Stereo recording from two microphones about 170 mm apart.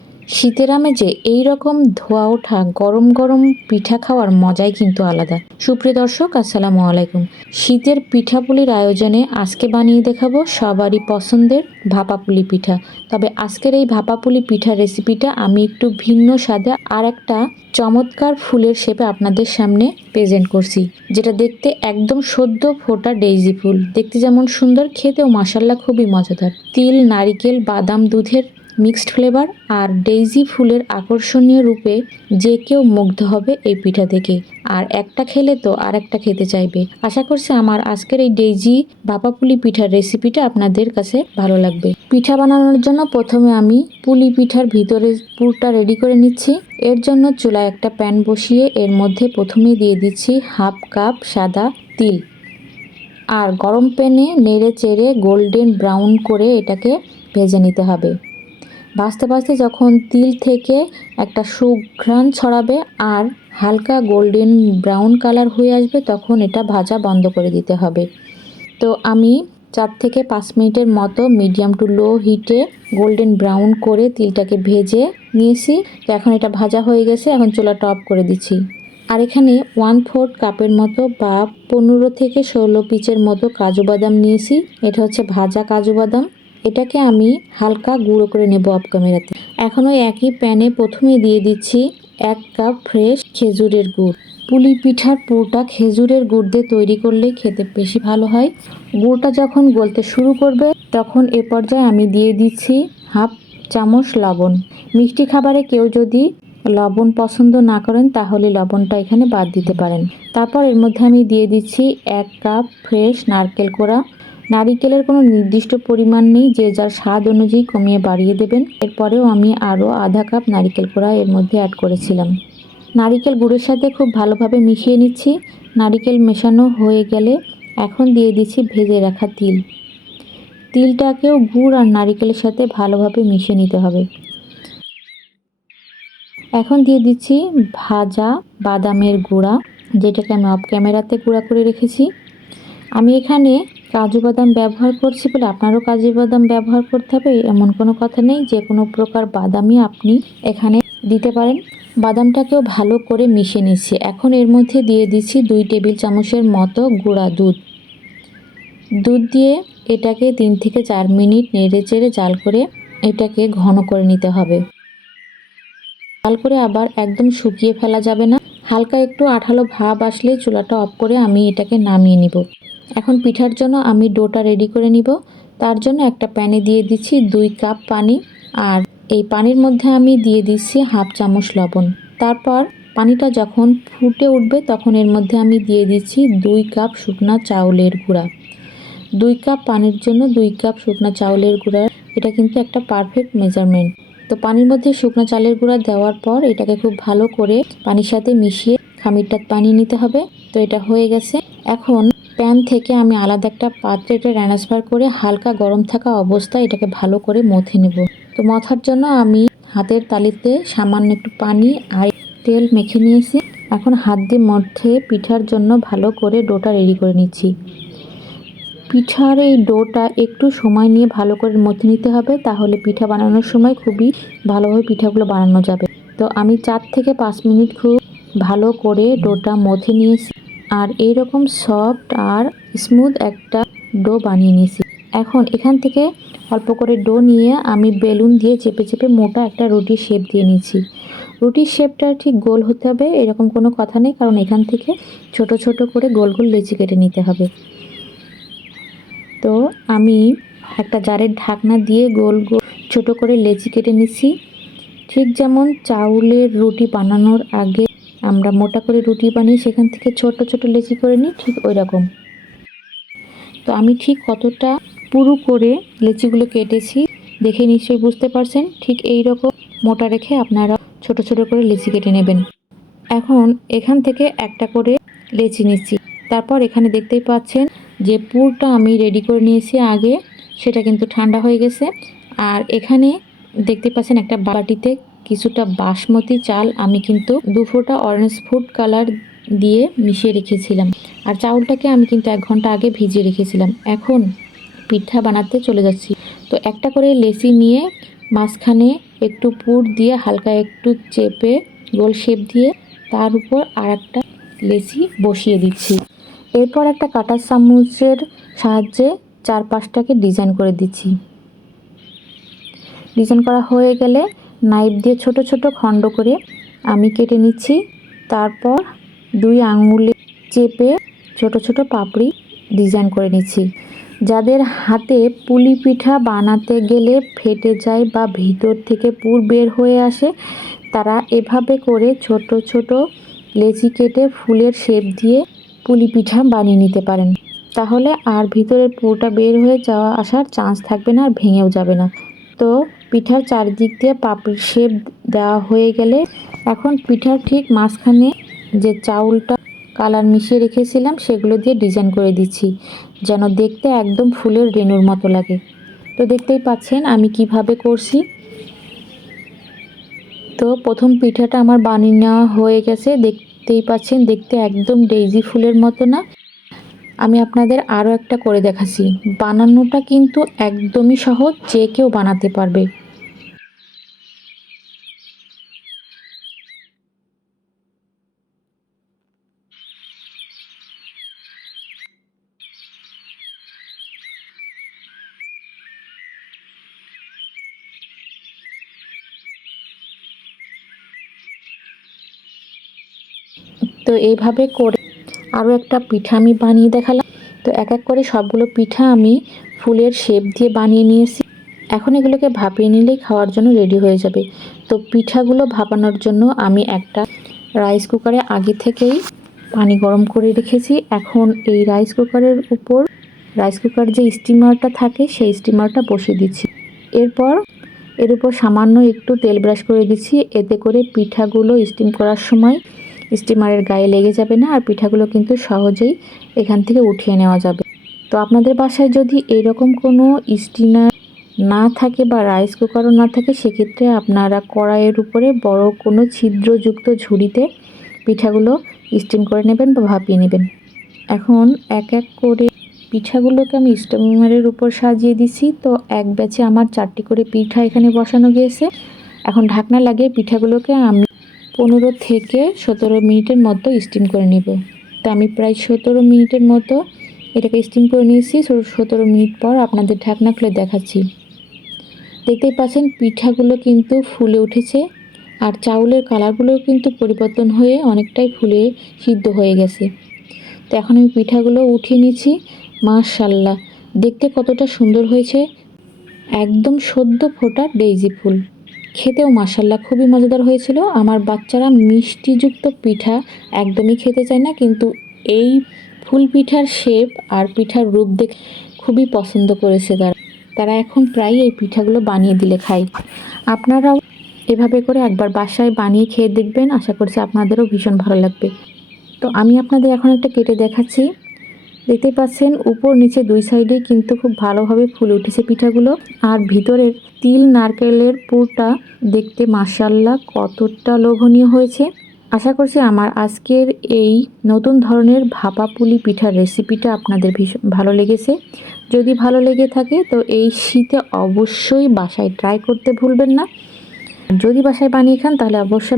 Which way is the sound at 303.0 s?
30° left (ahead or behind).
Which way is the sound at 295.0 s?
30° left (ahead or behind).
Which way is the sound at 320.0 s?
15° left (ahead or behind).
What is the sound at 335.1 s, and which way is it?
Speech, 20° left (ahead or behind).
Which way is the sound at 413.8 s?
5° left (ahead or behind).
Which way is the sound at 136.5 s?
20° left (ahead or behind).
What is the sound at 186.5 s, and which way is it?
Speech, 30° left (ahead or behind).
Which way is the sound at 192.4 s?
30° left (ahead or behind).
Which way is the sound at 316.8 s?
15° left (ahead or behind).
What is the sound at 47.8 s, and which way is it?
Speech, 20° left (ahead or behind).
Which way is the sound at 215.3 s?
20° left (ahead or behind).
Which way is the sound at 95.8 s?
30° left (ahead or behind).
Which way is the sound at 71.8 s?
20° left (ahead or behind).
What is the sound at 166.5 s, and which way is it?
Speech, 30° left (ahead or behind).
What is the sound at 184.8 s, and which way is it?
Speech, 25° left (ahead or behind).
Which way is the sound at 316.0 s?
Centre (ahead or behind).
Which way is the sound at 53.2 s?
25° left (ahead or behind).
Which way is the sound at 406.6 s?
10° left (ahead or behind).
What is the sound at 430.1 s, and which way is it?
A woman's voice, 15° left (ahead or behind).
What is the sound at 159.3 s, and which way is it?
Speech, 25° left (ahead or behind).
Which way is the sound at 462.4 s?
25° left (ahead or behind).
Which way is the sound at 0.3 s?
25° left (ahead or behind).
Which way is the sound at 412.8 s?
Centre (ahead or behind).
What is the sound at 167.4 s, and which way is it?
Speech, 25° left (ahead or behind).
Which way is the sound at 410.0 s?
10° left (ahead or behind).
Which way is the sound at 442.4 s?
5° right (ahead or behind).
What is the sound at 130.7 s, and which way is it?
Speech, 25° left (ahead or behind).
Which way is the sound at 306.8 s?
20° left (ahead or behind).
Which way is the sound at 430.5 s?
15° left (ahead or behind).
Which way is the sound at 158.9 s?
40° left (ahead or behind).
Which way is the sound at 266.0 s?
15° left (ahead or behind).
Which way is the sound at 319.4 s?
15° left (ahead or behind).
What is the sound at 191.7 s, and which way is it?
Bird, 25° left (ahead or behind).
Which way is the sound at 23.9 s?
25° left (ahead or behind).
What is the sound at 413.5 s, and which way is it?
Speech, 15° left (ahead or behind).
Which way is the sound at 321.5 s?
15° left (ahead or behind).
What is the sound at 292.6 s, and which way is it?
A woman's voice, 35° left (ahead or behind).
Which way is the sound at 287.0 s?
25° left (ahead or behind).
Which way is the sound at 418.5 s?
15° left (ahead or behind).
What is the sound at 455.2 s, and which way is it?
Speech, 25° left (ahead or behind).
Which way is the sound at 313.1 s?
15° left (ahead or behind).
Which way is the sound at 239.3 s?
25° left (ahead or behind).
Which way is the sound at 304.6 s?
30° left (ahead or behind).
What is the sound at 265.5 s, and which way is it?
Speech, centre (ahead or behind).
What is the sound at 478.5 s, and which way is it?
A woman's voice, 25° left (ahead or behind).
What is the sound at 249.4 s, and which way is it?
Speech, 20° left (ahead or behind).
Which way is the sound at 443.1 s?
10° left (ahead or behind).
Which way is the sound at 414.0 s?
15° left (ahead or behind).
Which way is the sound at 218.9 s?
20° left (ahead or behind).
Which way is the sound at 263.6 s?
45° left (ahead or behind).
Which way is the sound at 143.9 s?
20° left (ahead or behind).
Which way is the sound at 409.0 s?
5° right (ahead or behind).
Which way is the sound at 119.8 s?
20° left (ahead or behind).